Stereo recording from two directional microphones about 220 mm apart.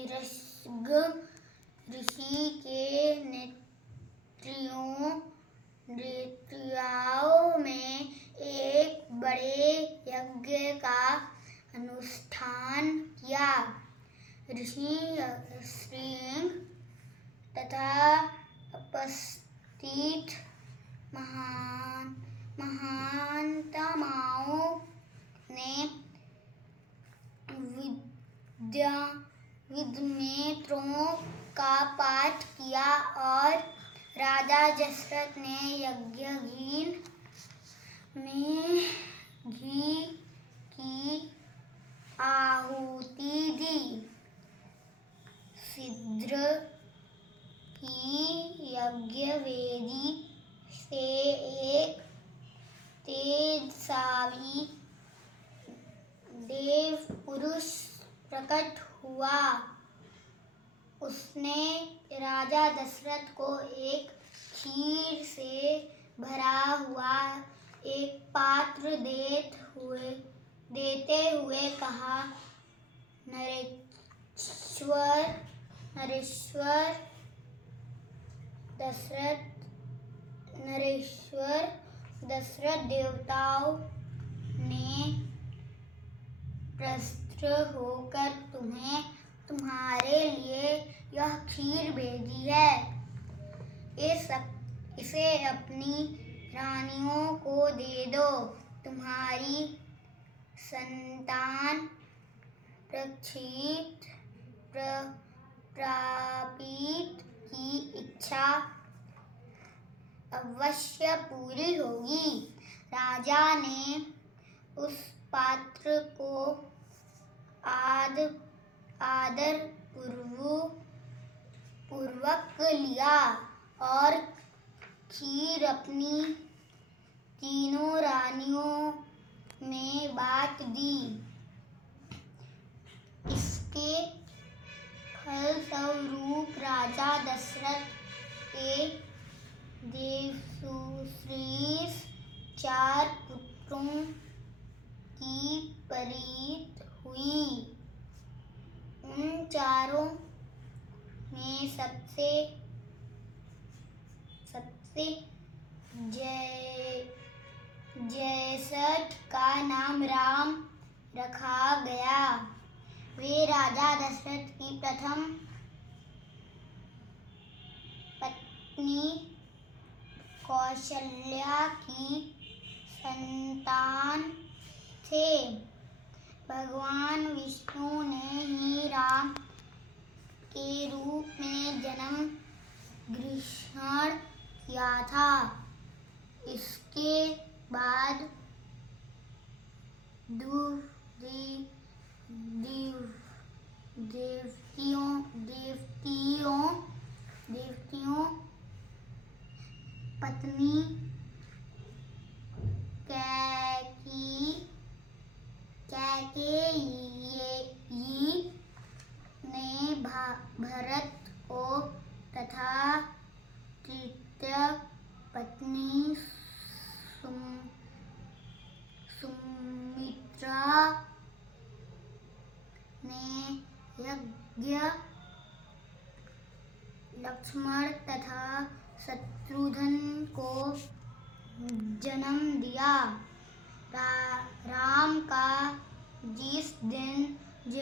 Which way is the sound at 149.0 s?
15° right (ahead or behind).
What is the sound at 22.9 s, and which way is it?
A child's voice, 15° right (ahead or behind).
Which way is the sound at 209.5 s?
15° right (ahead or behind).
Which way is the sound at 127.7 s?
15° right (ahead or behind).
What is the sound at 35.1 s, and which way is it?
A child's voice, 10° right (ahead or behind).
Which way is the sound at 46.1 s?
15° right (ahead or behind).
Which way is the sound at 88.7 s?
5° right (ahead or behind).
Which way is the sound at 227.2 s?
10° right (ahead or behind).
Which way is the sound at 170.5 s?
15° right (ahead or behind).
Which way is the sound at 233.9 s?
15° right (ahead or behind).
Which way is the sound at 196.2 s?
10° right (ahead or behind).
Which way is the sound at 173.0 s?
15° right (ahead or behind).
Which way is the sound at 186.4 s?
15° right (ahead or behind).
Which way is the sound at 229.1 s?
10° right (ahead or behind).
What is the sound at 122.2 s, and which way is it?
A child's voice, 15° right (ahead or behind).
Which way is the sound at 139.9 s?
15° right (ahead or behind).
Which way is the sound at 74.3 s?
10° right (ahead or behind).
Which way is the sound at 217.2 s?
10° right (ahead or behind).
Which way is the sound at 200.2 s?
10° right (ahead or behind).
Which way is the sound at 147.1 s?
15° right (ahead or behind).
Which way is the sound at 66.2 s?
10° right (ahead or behind).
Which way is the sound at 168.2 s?
15° right (ahead or behind).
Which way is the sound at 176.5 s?
10° right (ahead or behind).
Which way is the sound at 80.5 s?
10° right (ahead or behind).